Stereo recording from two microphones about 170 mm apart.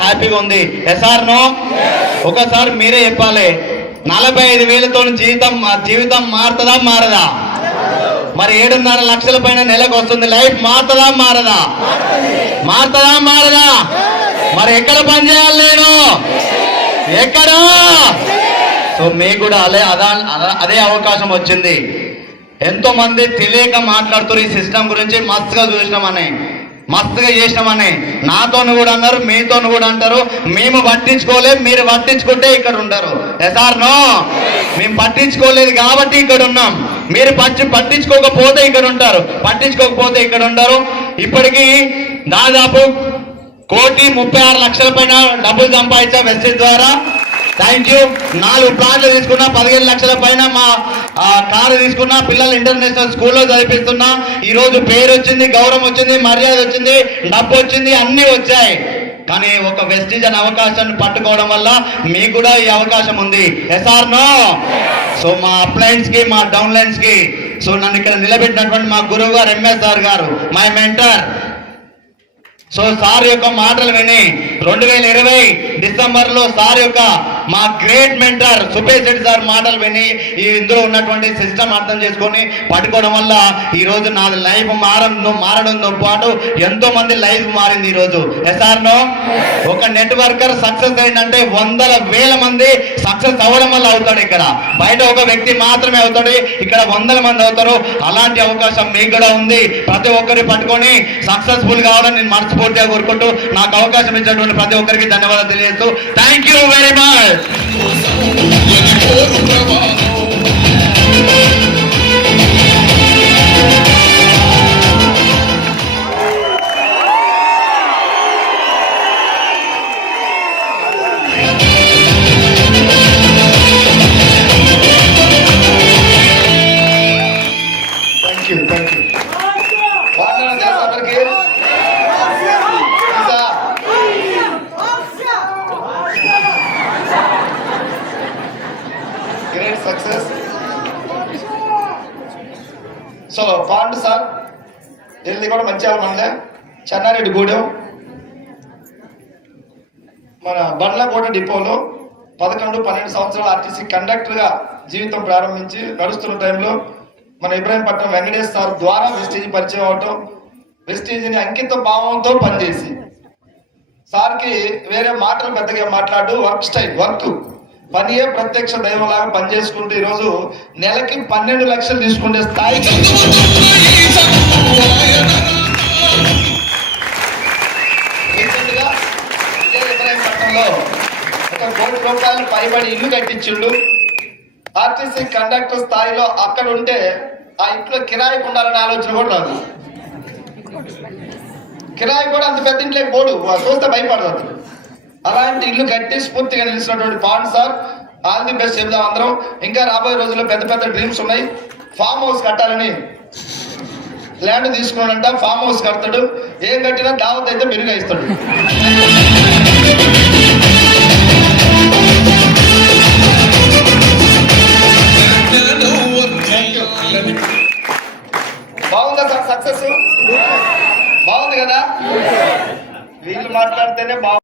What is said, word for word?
హ్యాపీగా ఉంది. SR no? ఒకసారి మీరే చెప్పాలి. నలభై ఐదు వేలతో జీవితం జీవితం మారుతుందా మారదా? మరి ఏడున్నర లక్షల పైన నెలకు వస్తుంది. లైఫ్ మారుతుందా మారదా? మారుతుందా మారదా? మరి ఎక్కడ పని చేయాలి నేను? ఎక్కడ? సో మీకు కూడా అదే అదా అదే అవకాశం వచ్చింది. ఎంతో మంది తెలియక మాట్లాడుతారు ఈ సిస్టమ్ గురించి. మస్తుగా చూసినామని, మస్తుగా చేసినామని నాతోను కూడా అన్నారు, మీతోను కూడా అంటారు. మేము పట్టించుకోలేదు, మీరు పట్టించుకుంటే ఇక్కడ ఉంటారు. SR no? మేము పట్టించుకోలేదు కాబట్టి ఇక్కడ ఉన్నాం. మీరు పచ్చి పట్టించుకోకపోతే ఇక్కడ ఉంటారు, పట్టించుకోకపోతే ఇక్కడ ఉంటారు. ఇప్పటికీ దాదాపు కోటి ముప్పై ఆరు లక్షల పైన డబ్బులు సంపాదించా వెస్టేజ్ ద్వారా. Thank you. నాలుగు ప్లాట్లు తీసుకున్నా, పదిహేను లక్షల పైన మా కారు తీసుకున్నా, పిల్లలు ఇంటర్నేషనల్ స్కూల్లో చదివిస్తున్నా. ఈ రోజు పేరు వచ్చింది, గౌరవం వచ్చింది, మర్యాద వచ్చింది, డబ్బు వచ్చింది, అన్ని వచ్చాయి. కానీ ఒక వెస్టీజ్ అనే అవకాశాన్ని పట్టుకోవడం వల్ల మీకు కూడా ఈ అవకాశం ఉంది. SR no? సో మా అప్లైన్స్ కి, మా డౌన్ లైన్స్ కి, సో నన్ను ఇక్కడ నిలబెట్టినటువంటి మా గురువు గారు ఎంఎస్ సార్ గారు, మై మెంటర్. సో సార్ యొక్క మాటలు విని రెండు వేల ఇరవై డిసెంబర్ లో సార్ యొక్క మా గ్రేట్ మెంటర్ సుపేష్ రెడ్డి సార్ మాటలు విని ఈ ఇందులో ఉన్నటువంటి సిస్టమ్ అర్థం చేసుకొని పట్టుకోవడం వల్ల ఈ రోజు నాది లైఫ్ మారడం మారడంతో పాటు ఎంతో మంది లైఫ్ మారింది ఈ రోజు. SR no? ఒక నెట్వర్కర్ సక్సెస్ అయిందంటే వందల వేల మంది సక్సెస్ అవ్వడం వల్ల అవుతాడు. ఇక్కడ బయట ఒక వ్యక్తి మాత్రమే అవుతాడు, ఇక్కడ వందల మంది అవుతారు. అలాంటి అవకాశం మీకు కూడా ఉంది. ప్రతి ఒక్కరిని పట్టుకొని సక్సెస్ఫుల్ కావాలని నేను మనస్ఫూర్తిగా కోరుకుంటూ నాకు అవకాశం ఇచ్చినటువంటి ప్రతి ఒక్కరికి ధన్యవాదాలు తెలియజేస్తూ thank you very success. So, Pandu sir, ಇಲ್ಲಿ ಕೂಡ ಮಂచి ಅವನಲ್ಲ చెన్నారెడ్డి గూడెం మన బండ్లకోట డిపోలో పదకొండు పన్నెండు సంవత్సరాల ఆర్టీసీ కండక్టర్ గా జీవితం ప్రారంభించి నడుస్తున్న టైంలో మన ఇబ్రాహీంపట్నం వెంకటేష్ సార్ ద్వారా వెస్టీజ్ పరిచయం అవటం, వెస్టీజ్ని అంకిత భావంతో పనిచేసి సార్కి వేరే మాటలు పెద్దగా మాట్లాడు, వర్క్ స్టైల్ వర్క్ పనియే ప్రత్యక్ష దైవంలాగా పనిచేసుకుంటూ ఈరోజు నెలకి పన్నెండు లక్షలు తీసుకునే స్థాయికి రీసెంట్గా ఇబ్రాహీంపట్నంలో ఒక కోటి రూపాయలు పైబడి ఇల్లు కట్టించిండు. ఆర్టీసీ కండక్టర్ స్థాయిలో అక్కడ ఉంటే ఆ ఇంట్లో కిరాయికి ఉండాలనే ఆలోచన కూడా రాదు. కిరాయి కూడా అంత పెద్ద ఇంట్లోకి పోడు, చూస్తే భయపడదు. అలాంటి ఇల్లు కట్టి స్ఫూర్తిగా నిలిచినటువంటి pond sir all the best చెప్దాం అందరం. ఇంకా రాబోయే రోజుల్లో పెద్ద పెద్ద డ్రీమ్స్ ఉన్నాయి. ఫామ్ హౌస్ కట్టాలని ల్యాండ్ తీసుకున్నాడంట, ఫామ్ హౌస్ కడతాడు. ఏం కట్టినా దావత్ అయితే మెరుగా ఇస్తాడు. బాగుందా సార్? సక్సెస్ బాగుంది కదా? వీళ్ళు మాట్లాడితేనే బాగుంది.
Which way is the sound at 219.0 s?
25° right (ahead or behind).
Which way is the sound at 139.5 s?
25° right (ahead or behind).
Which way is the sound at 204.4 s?
25° right (ahead or behind).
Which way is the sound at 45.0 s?
30° right (ahead or behind).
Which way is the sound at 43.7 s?
35° right (ahead or behind).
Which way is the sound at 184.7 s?
30° right (ahead or behind).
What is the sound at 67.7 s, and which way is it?
A man's voice, 25° right (ahead or behind).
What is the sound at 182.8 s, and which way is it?
A man's voice, 30° right (ahead or behind).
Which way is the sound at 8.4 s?
35° right (ahead or behind).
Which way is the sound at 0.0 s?
35° right (ahead or behind).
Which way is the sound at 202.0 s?
25° right (ahead or behind).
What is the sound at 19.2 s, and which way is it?
A man's voice, 30° right (ahead or behind).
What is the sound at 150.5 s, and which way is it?
A man's voice, 30° right (ahead or behind).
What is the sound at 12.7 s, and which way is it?
A man's voice, 30° right (ahead or behind).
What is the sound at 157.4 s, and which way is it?
A man's voice, 25° right (ahead or behind).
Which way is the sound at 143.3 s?
25° right (ahead or behind).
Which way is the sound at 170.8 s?
25° right (ahead or behind).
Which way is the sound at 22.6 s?
30° right (ahead or behind).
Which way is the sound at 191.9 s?
25° right (ahead or behind).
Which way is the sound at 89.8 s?
25° right (ahead or behind).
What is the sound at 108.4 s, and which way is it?
Music, 25° right (ahead or behind).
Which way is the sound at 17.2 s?
30° right (ahead or behind).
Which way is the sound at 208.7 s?
30° right (ahead or behind).